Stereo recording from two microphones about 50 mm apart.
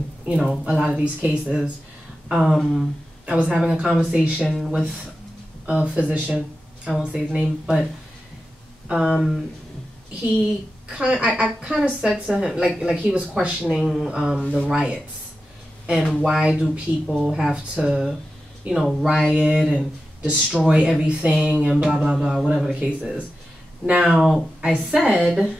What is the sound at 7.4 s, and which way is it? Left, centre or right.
Speech, centre.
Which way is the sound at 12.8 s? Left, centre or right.
Right.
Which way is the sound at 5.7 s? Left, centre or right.
Right.